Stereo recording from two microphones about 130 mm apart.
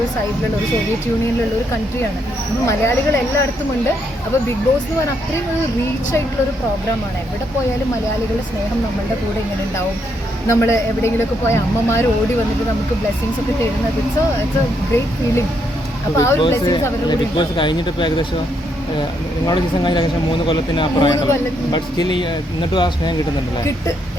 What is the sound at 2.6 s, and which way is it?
A man's voice, 20° left (ahead or behind).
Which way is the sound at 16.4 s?
35° left (ahead or behind).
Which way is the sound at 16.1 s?
20° left (ahead or behind).